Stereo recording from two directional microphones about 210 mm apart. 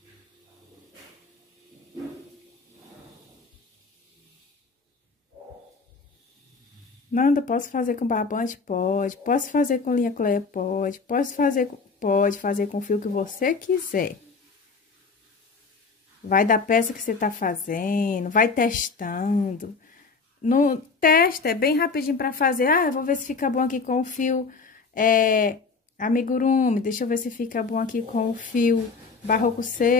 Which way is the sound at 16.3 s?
40° left (ahead or behind).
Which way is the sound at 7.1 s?
40° left (ahead or behind).